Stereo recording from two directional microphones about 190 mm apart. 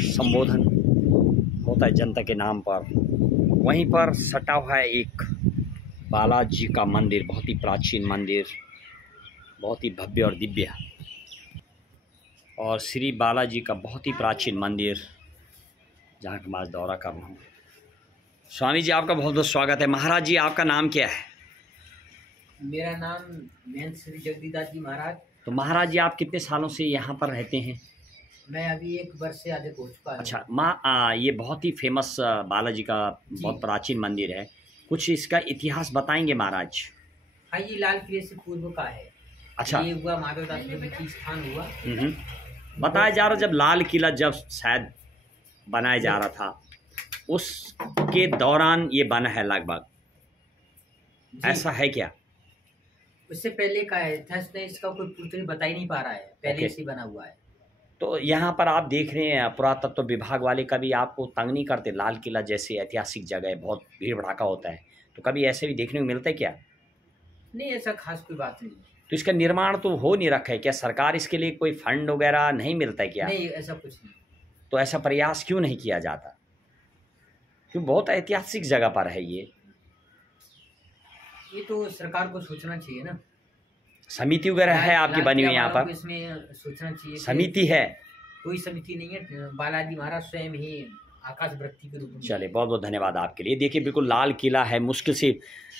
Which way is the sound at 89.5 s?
Centre (ahead or behind).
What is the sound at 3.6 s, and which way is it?
Speech, 10° right (ahead or behind).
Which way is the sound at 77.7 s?
5° right (ahead or behind).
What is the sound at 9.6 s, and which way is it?
Speech, 20° left (ahead or behind).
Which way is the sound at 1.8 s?
15° left (ahead or behind).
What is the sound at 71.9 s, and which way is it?
Speech, 5° right (ahead or behind).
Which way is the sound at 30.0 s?
5° right (ahead or behind).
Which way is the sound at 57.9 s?
5° right (ahead or behind).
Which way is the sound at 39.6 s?
Centre (ahead or behind).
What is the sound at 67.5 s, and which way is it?
Speech, 10° right (ahead or behind).